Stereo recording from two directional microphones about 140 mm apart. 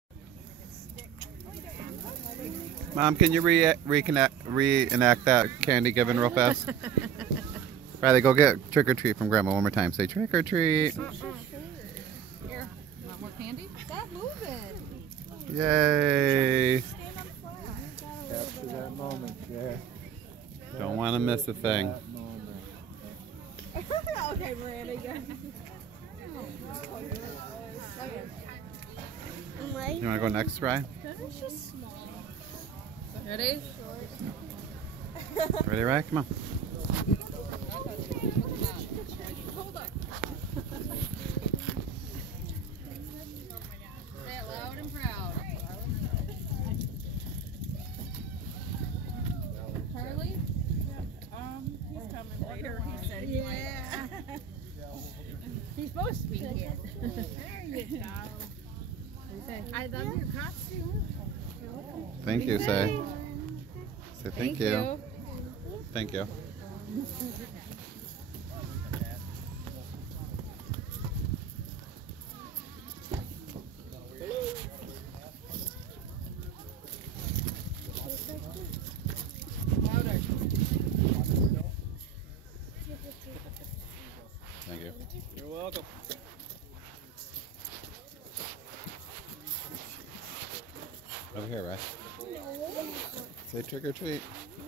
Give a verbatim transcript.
Mom, can you re reconnect, reenact that candy giving real fast? Riley, go get trick or treat from Grandma one more time. Say trick or treat. Here, want more candy? Stop moving. Yay! Capture that moment, yeah. Don't want to miss a thing. Okay, Miranda, again. You want to go next, Ryan? Ready? Ready, Ryan? Come on. Hold up. Say it loud and proud. Charlie? Um, he's coming later. He said he yeah. might. He's supposed to be here. There you go. I love your costume. Thank you, say. Say thank, thank you. you. Thank you. Thank you. You're welcome. Over here, right? No. Say trick or treat.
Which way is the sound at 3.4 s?
Centre (ahead or behind).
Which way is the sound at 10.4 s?
30° left (ahead or behind).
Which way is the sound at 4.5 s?
20° right (ahead or behind).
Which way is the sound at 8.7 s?
5° right (ahead or behind).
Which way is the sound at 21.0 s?
Centre (ahead or behind).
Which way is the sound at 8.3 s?
10° right (ahead or behind).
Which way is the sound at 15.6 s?
Centre (ahead or behind).